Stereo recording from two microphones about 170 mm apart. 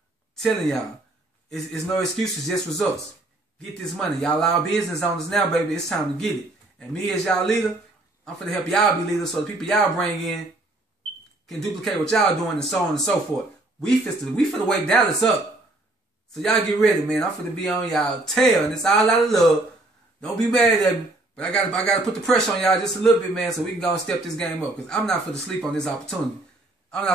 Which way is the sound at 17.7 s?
5° left (ahead or behind).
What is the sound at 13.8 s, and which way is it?
Speech, 5° left (ahead or behind).